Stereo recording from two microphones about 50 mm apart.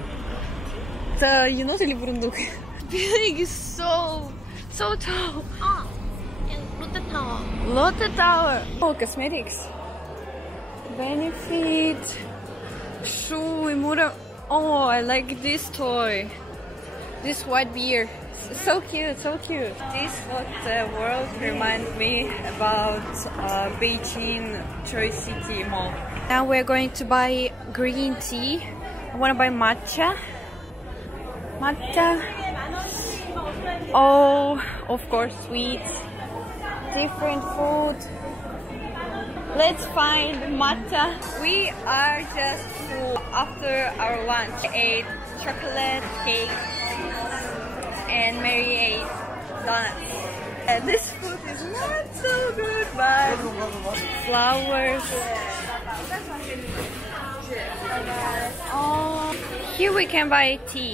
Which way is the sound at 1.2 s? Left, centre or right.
Left.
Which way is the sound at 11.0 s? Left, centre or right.
Left.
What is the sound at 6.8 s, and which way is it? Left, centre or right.
Speech, left.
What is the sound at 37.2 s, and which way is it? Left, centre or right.
Speech, left.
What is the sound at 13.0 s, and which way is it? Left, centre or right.
A woman's voice, left.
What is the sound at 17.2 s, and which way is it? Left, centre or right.
A woman's voice, left.